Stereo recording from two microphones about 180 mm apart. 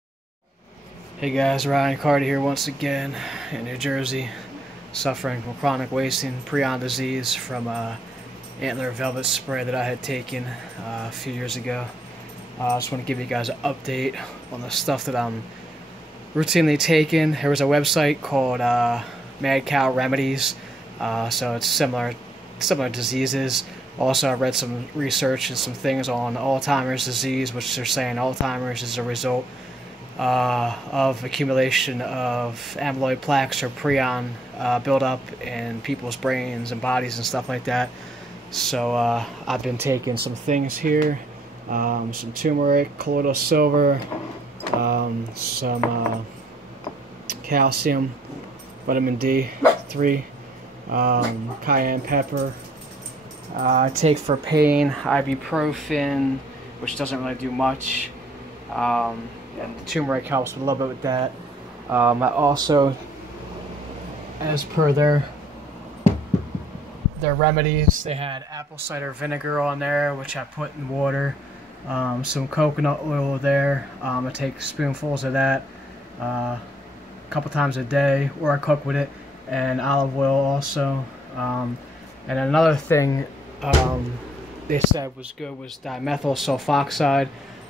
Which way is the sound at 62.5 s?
25° right (ahead or behind).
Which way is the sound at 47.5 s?
55° right (ahead or behind).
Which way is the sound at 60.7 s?
20° right (ahead or behind).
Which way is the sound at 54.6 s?
5° right (ahead or behind).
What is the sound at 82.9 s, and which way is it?
Speech, 15° left (ahead or behind).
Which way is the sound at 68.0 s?
35° right (ahead or behind).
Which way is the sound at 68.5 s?
15° right (ahead or behind).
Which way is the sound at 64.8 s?
20° right (ahead or behind).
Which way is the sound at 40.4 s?
45° right (ahead or behind).